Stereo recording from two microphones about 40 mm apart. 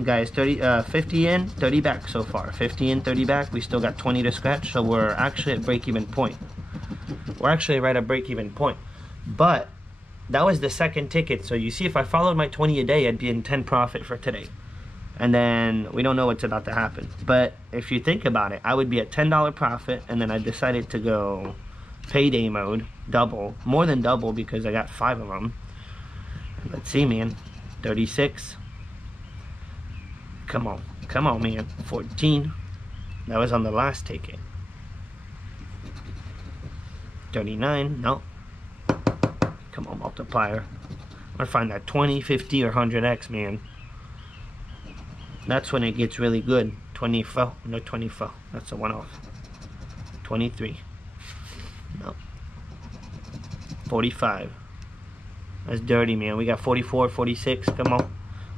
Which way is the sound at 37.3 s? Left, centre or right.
Right.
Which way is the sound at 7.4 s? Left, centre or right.
Right.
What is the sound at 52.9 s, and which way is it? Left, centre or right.
Vehicle, centre.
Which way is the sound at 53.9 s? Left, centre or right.
Right.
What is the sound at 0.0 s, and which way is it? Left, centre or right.
Speech, right.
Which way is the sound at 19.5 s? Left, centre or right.
Right.